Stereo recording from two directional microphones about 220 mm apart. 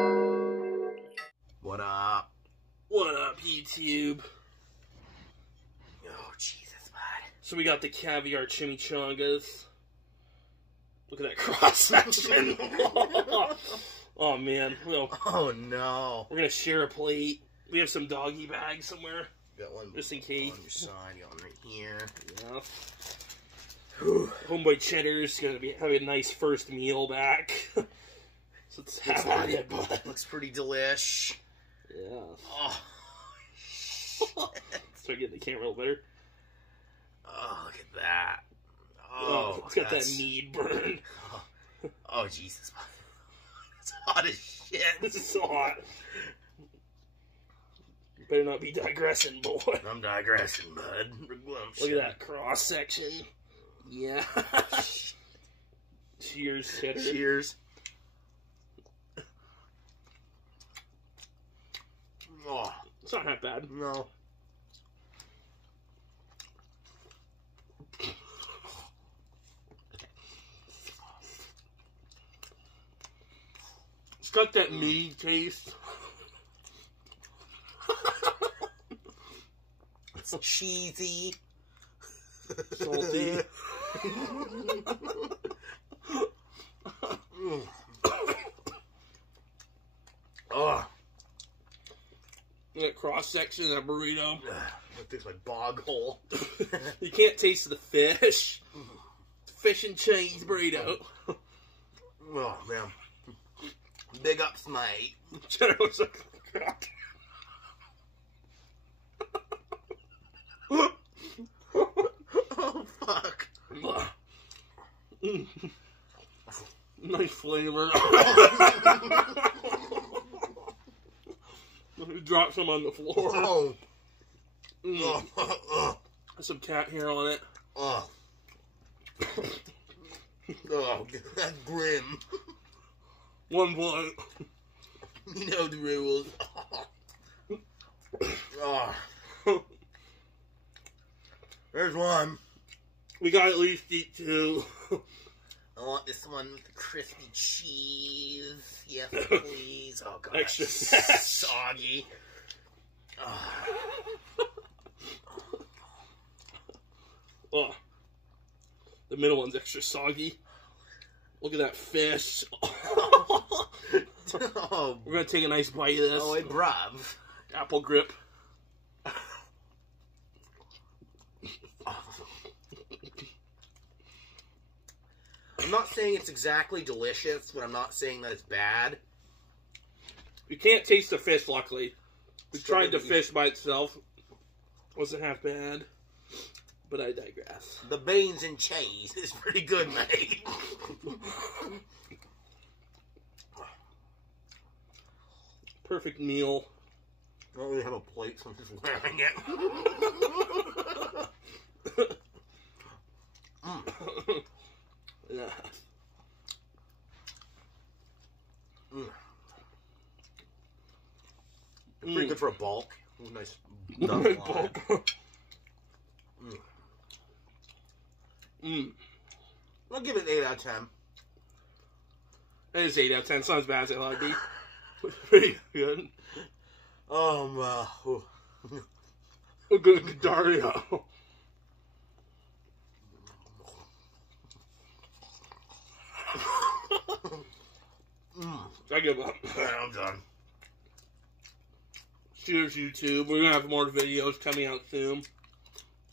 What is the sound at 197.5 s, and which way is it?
Speech, 10° left (ahead or behind).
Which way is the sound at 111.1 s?
15° right (ahead or behind).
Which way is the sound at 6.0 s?
5° left (ahead or behind).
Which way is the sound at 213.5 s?
10° right (ahead or behind).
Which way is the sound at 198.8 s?
10° left (ahead or behind).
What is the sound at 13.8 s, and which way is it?
Speech, 15° right (ahead or behind).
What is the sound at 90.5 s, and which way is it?
Speech, 10° left (ahead or behind).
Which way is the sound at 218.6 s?
20° right (ahead or behind).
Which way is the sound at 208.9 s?
10° left (ahead or behind).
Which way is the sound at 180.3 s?
15° right (ahead or behind).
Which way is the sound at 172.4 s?
15° right (ahead or behind).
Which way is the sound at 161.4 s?
20° right (ahead or behind).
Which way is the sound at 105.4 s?
15° right (ahead or behind).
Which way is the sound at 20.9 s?
10° left (ahead or behind).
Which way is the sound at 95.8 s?
15° right (ahead or behind).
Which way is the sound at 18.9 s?
Centre (ahead or behind).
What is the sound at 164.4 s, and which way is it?
Speech, 10° left (ahead or behind).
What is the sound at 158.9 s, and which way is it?
Speech, 20° right (ahead or behind).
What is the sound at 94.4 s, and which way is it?
Speech, 10° left (ahead or behind).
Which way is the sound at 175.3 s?
10° left (ahead or behind).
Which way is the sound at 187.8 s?
10° left (ahead or behind).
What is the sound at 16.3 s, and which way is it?
Speech, 15° right (ahead or behind).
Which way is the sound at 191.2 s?
10° right (ahead or behind).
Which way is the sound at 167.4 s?
15° right (ahead or behind).